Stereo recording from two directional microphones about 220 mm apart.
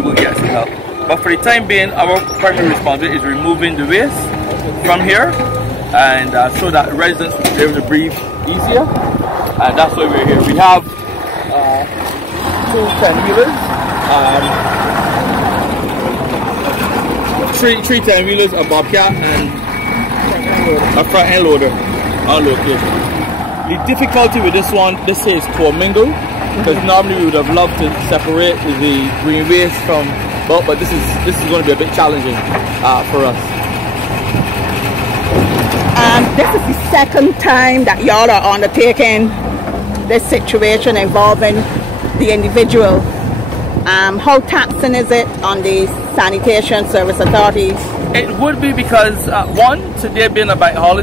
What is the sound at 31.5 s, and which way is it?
Speech, 20° right (ahead or behind).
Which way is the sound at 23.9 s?
35° right (ahead or behind).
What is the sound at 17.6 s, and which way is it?
Speech, 45° right (ahead or behind).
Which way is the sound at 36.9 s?
15° right (ahead or behind).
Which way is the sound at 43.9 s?
Centre (ahead or behind).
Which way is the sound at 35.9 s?
Centre (ahead or behind).